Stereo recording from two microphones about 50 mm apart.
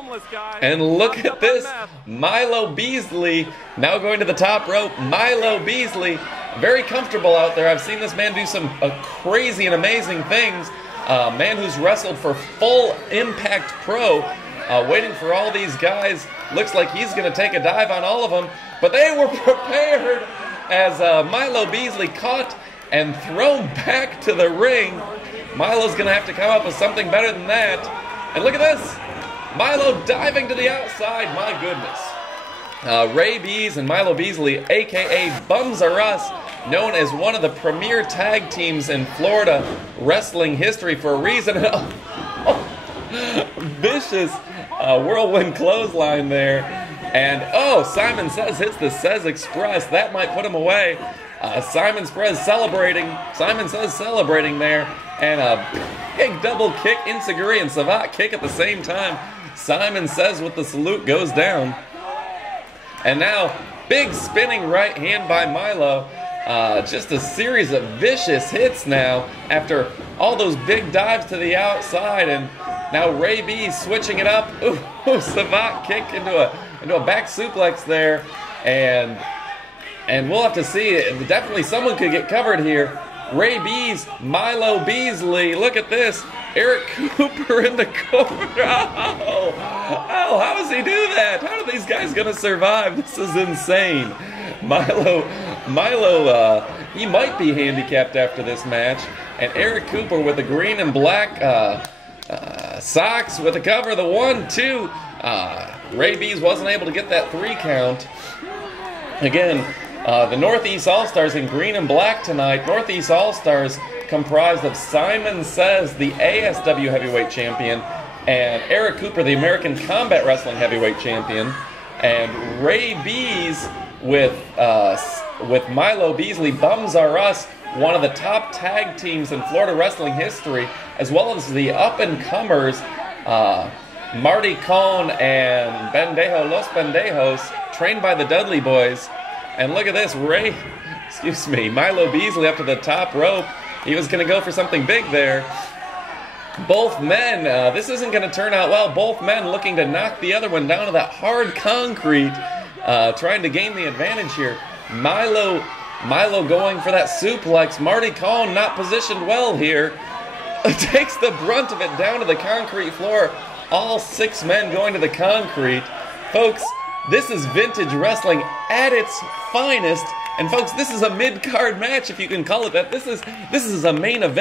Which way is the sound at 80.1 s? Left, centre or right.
Centre.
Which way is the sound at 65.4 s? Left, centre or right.
Centre.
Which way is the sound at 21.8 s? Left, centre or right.
Centre.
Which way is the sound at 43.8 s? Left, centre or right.
Centre.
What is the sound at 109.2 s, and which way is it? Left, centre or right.
Speech, centre.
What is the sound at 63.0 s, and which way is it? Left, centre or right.
Speech, centre.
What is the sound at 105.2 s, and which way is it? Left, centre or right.
Speech, right.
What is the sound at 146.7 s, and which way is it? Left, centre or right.
Speech, centre.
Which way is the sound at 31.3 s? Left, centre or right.
Centre.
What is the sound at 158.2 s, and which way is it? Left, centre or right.
A man's voice, right.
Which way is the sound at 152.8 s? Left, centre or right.
Centre.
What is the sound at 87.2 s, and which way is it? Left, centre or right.
A man's voice, centre.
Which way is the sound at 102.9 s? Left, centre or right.
Centre.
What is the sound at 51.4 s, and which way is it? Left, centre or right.
Speech, centre.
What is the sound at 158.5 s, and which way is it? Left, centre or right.
Speech, centre.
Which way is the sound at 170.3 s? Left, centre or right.
Centre.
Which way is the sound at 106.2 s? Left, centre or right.
Centre.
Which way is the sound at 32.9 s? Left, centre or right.
Centre.